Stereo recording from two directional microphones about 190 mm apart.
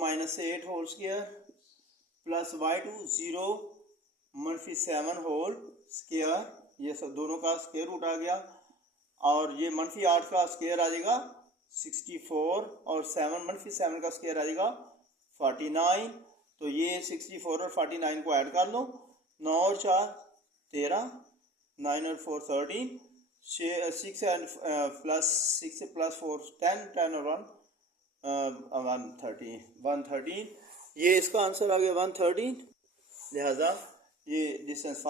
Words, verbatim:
Minus eight whole square plus Y to zero मनफी seven whole square, ये सब दोनों का स्क्वायर रूट आ गया, और ये मनफी आठ का स्क्वायर आ जाएगा सिक्सटी फोर, और सेवन मनफी सेवन का स्क्वायर आ जाएगा फोर्टी नाइन। तो ये सिक्सटी फोर और फोर्टी नाइन को ऐड कर लो, नौ और चार तेरह, नाइन और four thirteen, six and plus six plus four ten, ten और one one thirteen one thirteen ये इसका आंसर आ गया वन थर्टीन। लिहाजा ये डिस्टेंस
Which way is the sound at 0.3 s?
15° right (ahead or behind).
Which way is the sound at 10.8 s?
35° right (ahead or behind).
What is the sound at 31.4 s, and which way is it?
Speech, 30° right (ahead or behind).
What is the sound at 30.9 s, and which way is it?
Speech, 45° right (ahead or behind).